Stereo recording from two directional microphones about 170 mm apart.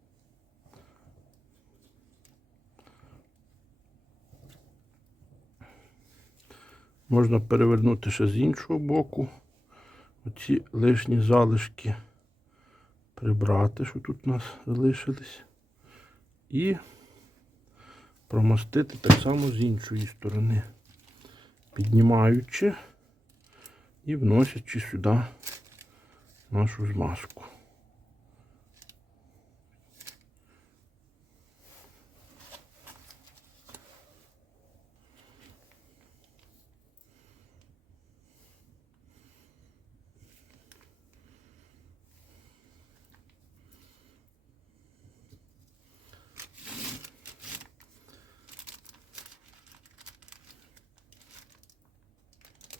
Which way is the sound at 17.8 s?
Centre (ahead or behind).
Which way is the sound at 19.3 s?
35° right (ahead or behind).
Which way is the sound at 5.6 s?
Centre (ahead or behind).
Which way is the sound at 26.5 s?
10° right (ahead or behind).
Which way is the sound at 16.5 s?
10° right (ahead or behind).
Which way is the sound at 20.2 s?
10° right (ahead or behind).